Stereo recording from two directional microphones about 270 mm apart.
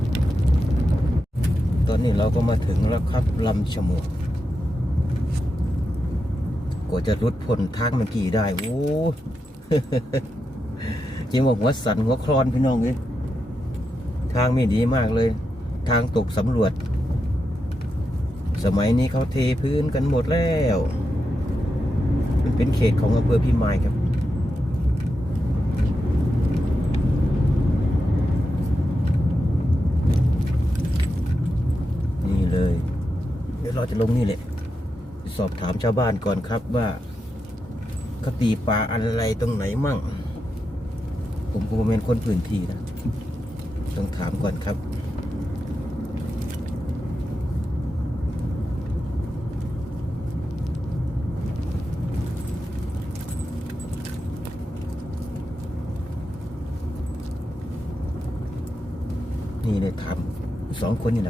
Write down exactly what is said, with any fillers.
ตอนนี้เราก็มาถึงแล้วครับลำฉมวกกว่าจะรุดพ้นทางเมื่อกี้ได้โอ้จริงว่าหัวสั่นหัวคลอนพี่น้องเลยทางไม่ดีมากเลยทางตกสำรวจสมัยนี้เขาเทพื้นกันหมดแล้วมันเป็นเขตของอำเภอพิมายครับนี่เลยเดี๋ยวเราจะลงนี่แหละสอบถามชาวบ้านก่อนครับว่าเขาตีปลาอะไรตรงไหนมั่งผมก็เป็นคนพื้นที่นะต้องถามก่อนครับนี่เลยถามสองคนนี่แหละ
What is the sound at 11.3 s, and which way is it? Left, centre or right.
Speech, centre.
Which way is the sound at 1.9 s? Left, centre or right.
Centre.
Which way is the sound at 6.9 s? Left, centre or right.
Centre.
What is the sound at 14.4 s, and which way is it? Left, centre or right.
Speech, centre.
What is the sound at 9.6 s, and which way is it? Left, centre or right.
Speech, centre.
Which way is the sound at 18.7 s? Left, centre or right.
Centre.